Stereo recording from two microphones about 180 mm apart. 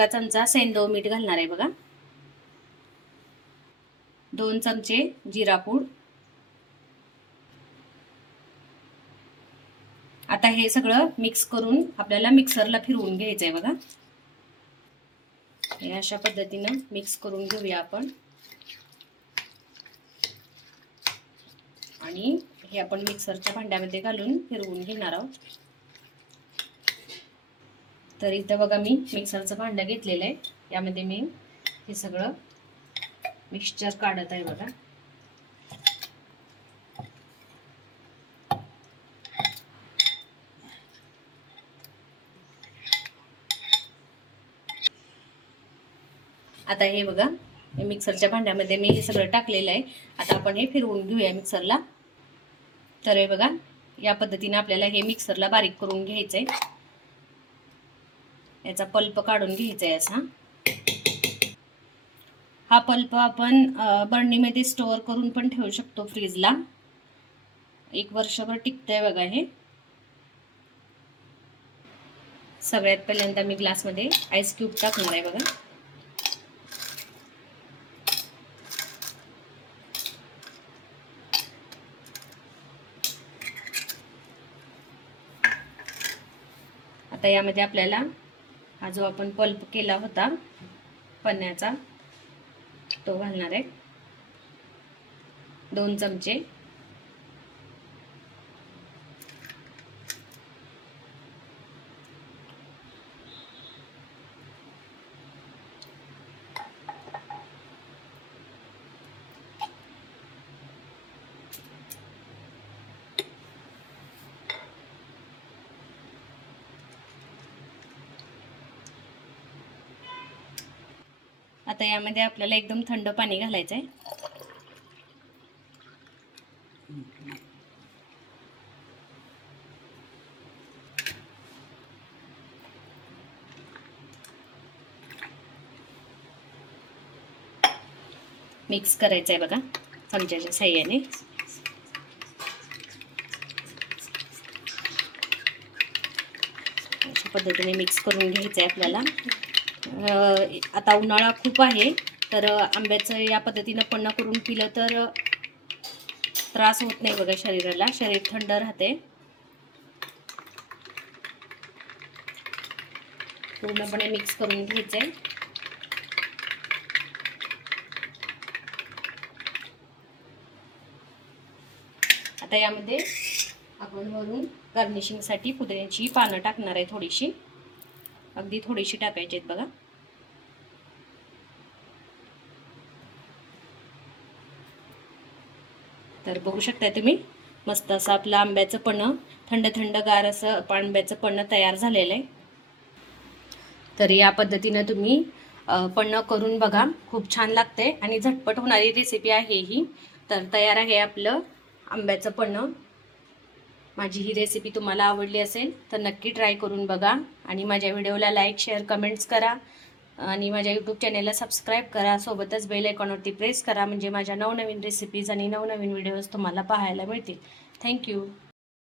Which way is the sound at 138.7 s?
45° right (ahead or behind).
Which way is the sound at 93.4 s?
50° right (ahead or behind).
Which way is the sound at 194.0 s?
20° left (ahead or behind).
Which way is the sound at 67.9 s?
35° right (ahead or behind).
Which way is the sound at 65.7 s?
35° right (ahead or behind).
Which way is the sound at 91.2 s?
50° right (ahead or behind).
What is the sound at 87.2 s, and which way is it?
Speech, 50° right (ahead or behind).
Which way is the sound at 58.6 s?
40° right (ahead or behind).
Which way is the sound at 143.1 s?
5° left (ahead or behind).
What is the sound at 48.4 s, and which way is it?
A woman's voice, 45° right (ahead or behind).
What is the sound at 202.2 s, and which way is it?
A woman's voice, 15° left (ahead or behind).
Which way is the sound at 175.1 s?
40° right (ahead or behind).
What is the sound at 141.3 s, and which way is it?
Tick-tock, 5° left (ahead or behind).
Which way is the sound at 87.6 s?
55° right (ahead or behind).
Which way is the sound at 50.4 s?
40° right (ahead or behind).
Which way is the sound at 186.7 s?
45° right (ahead or behind).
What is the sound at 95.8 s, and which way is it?
A woman's voice, 55° right (ahead or behind).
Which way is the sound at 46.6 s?
45° right (ahead or behind).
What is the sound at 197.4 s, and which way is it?
A woman's voice, 15° left (ahead or behind).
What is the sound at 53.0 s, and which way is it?
A woman's voice, 45° right (ahead or behind).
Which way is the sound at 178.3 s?
45° right (ahead or behind).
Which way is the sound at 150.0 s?
45° right (ahead or behind).